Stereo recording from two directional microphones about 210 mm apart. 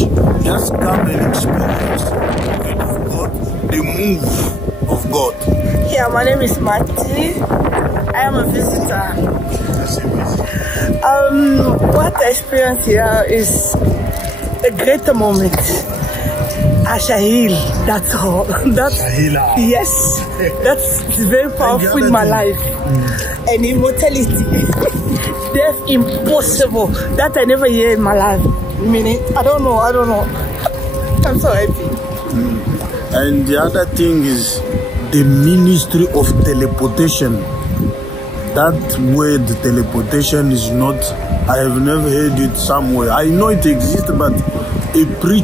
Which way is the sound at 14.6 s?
5° left (ahead or behind).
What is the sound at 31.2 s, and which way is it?
A man's voice, centre (ahead or behind).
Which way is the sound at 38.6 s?
5° left (ahead or behind).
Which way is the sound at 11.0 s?
5° left (ahead or behind).